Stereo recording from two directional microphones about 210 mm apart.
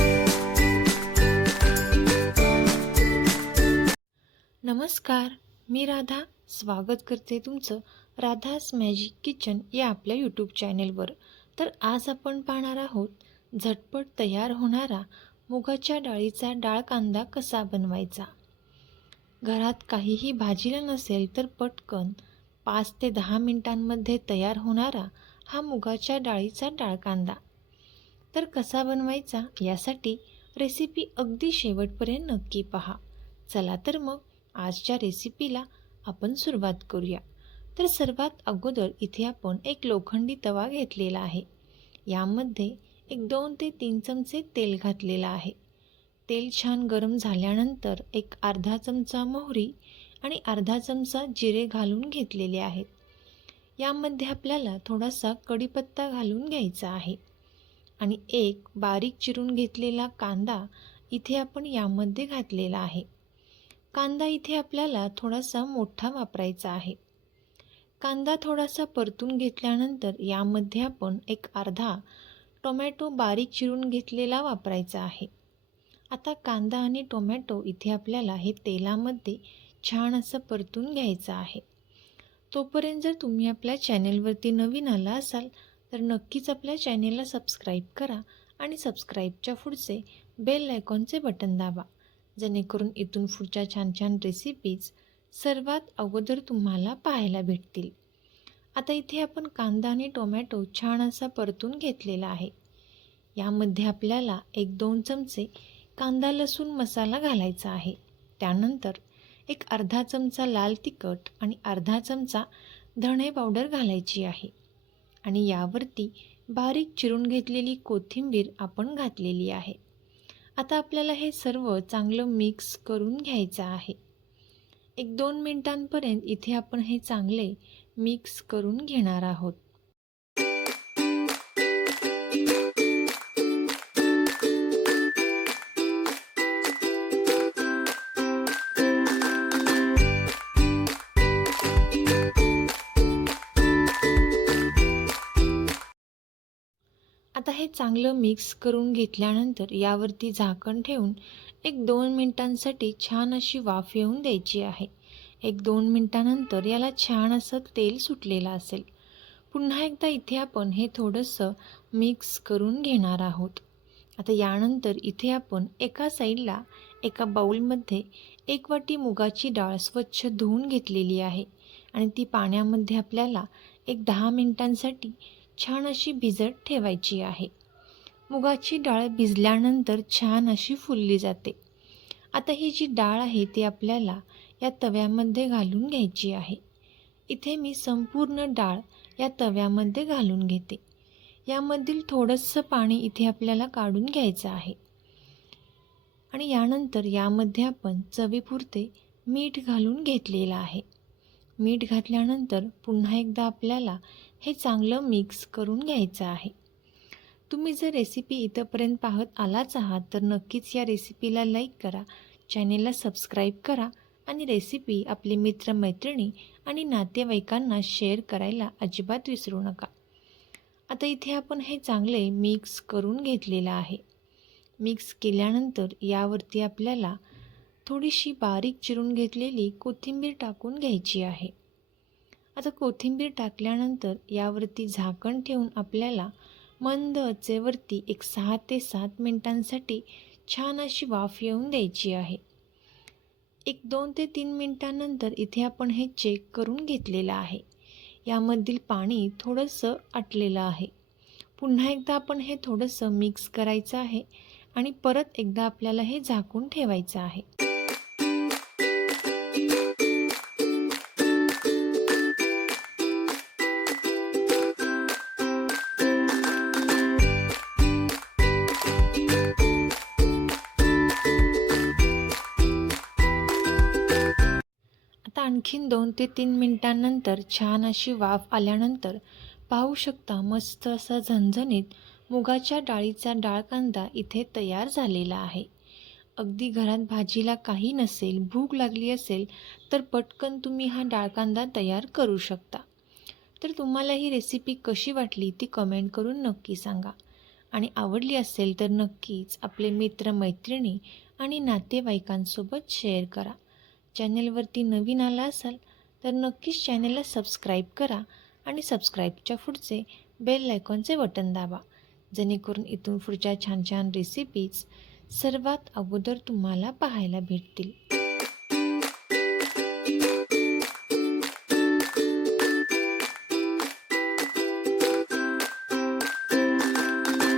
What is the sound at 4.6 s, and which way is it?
A woman's voice, 45° right (ahead or behind).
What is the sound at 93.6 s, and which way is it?
A woman's voice, 30° right (ahead or behind).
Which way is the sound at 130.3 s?
5° right (ahead or behind).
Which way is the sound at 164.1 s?
35° right (ahead or behind).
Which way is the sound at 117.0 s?
35° right (ahead or behind).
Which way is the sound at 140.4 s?
5° right (ahead or behind).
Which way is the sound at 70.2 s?
30° right (ahead or behind).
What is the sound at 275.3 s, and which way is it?
Speech, 35° right (ahead or behind).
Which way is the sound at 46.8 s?
30° right (ahead or behind).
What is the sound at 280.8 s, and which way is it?
Speech, 30° right (ahead or behind).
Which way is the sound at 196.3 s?
35° right (ahead or behind).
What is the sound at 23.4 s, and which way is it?
Speech, 30° right (ahead or behind).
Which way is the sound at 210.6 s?
35° right (ahead or behind).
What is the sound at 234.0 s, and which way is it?
Speech, 35° right (ahead or behind).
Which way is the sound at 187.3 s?
35° right (ahead or behind).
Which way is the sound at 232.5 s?
35° right (ahead or behind).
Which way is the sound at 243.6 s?
30° right (ahead or behind).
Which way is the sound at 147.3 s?
40° right (ahead or behind).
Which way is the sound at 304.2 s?
30° right (ahead or behind).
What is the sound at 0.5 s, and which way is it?
Music, centre (ahead or behind).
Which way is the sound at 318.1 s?
5° right (ahead or behind).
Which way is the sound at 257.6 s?
5° right (ahead or behind).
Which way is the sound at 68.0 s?
35° right (ahead or behind).